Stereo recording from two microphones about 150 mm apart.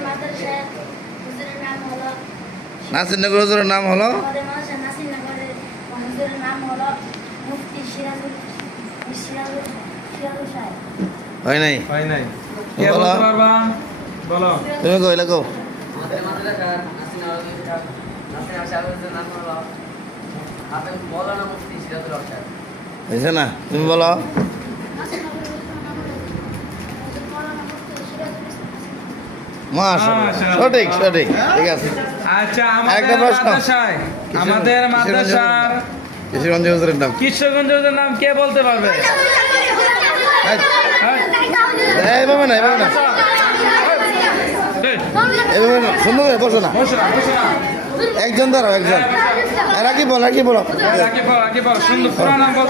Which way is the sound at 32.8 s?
Centre (ahead or behind).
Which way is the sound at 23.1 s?
15° right (ahead or behind).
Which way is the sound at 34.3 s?
90° left.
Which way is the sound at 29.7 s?
Centre (ahead or behind).